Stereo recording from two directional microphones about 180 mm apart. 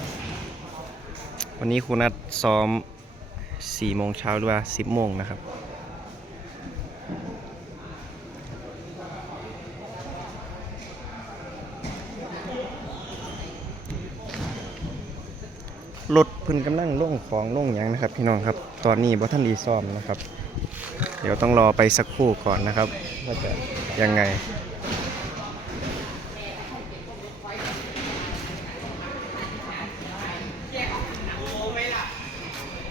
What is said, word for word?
วันนี้ครูนัดซ้อมสี่โมงเช้าหรือว่าสิบโมงนะครับรถเพิ่นกำลังลงของลงอย่างนะครับพี่น้องครับตอนนี้บ่ทันได้ซ้อมนะครับเดี๋ยวต้องรอไปสักครู่ก่อนนะครับว่าจะยังไง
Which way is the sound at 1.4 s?
Centre (ahead or behind).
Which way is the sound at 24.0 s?
15° right (ahead or behind).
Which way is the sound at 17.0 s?
30° right (ahead or behind).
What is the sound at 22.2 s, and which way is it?
Speech, 25° right (ahead or behind).